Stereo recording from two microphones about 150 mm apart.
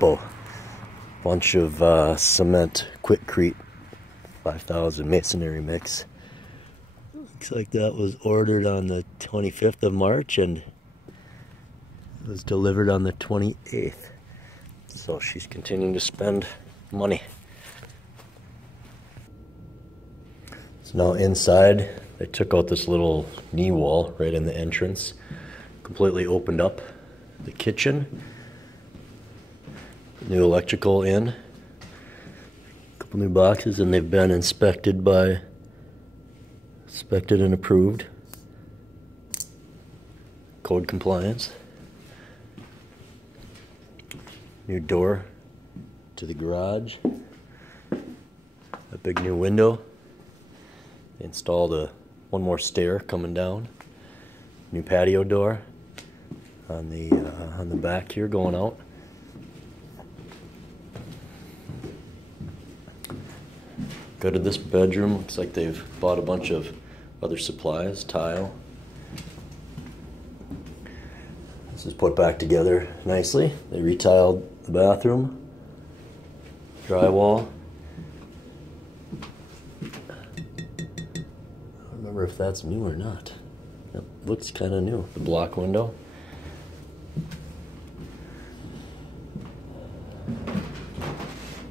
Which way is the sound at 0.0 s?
20° left (ahead or behind).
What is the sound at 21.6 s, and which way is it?
Speech, 15° left (ahead or behind).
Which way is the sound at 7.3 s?
55° left (ahead or behind).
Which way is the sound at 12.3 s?
30° left (ahead or behind).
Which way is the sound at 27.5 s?
5° right (ahead or behind).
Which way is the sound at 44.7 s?
15° left (ahead or behind).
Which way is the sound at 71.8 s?
25° left (ahead or behind).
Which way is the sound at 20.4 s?
20° left (ahead or behind).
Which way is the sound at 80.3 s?
90° left.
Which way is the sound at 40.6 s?
10° right (ahead or behind).